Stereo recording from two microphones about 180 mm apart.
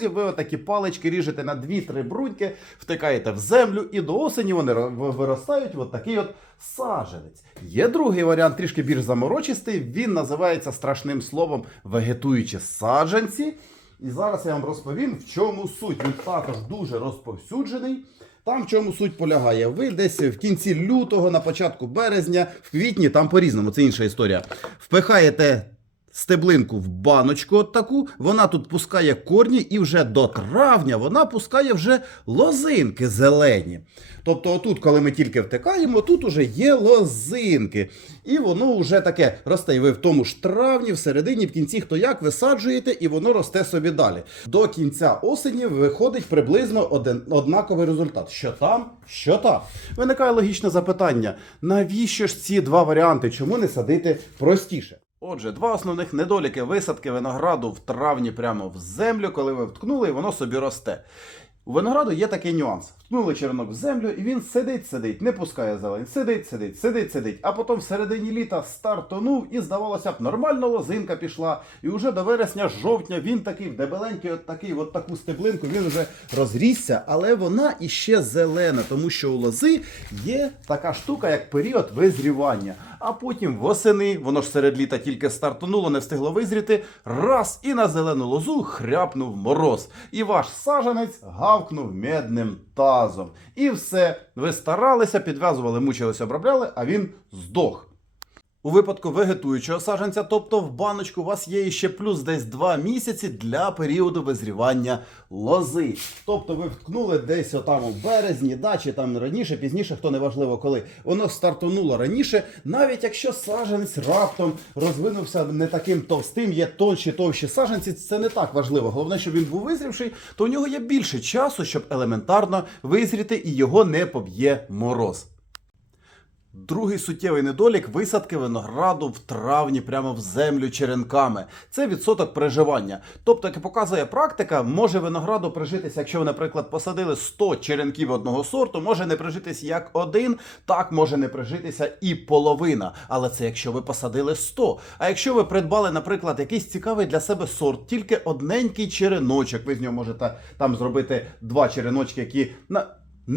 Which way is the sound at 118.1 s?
30° right (ahead or behind).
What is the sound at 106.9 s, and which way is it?
Speech, 45° right (ahead or behind).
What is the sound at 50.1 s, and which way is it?
Speech, 5° right (ahead or behind).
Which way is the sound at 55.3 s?
5° right (ahead or behind).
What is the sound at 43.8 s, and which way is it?
Speech, 80° right.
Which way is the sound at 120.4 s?
5° right (ahead or behind).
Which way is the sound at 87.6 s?
5° right (ahead or behind).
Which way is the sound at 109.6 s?
45° right (ahead or behind).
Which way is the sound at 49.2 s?
45° right (ahead or behind).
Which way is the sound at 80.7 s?
15° right (ahead or behind).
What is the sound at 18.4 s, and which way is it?
Speech, 45° right (ahead or behind).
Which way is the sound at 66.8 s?
5° right (ahead or behind).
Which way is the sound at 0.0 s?
5° right (ahead or behind).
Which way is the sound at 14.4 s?
25° right (ahead or behind).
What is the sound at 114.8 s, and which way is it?
Speech, 50° right (ahead or behind).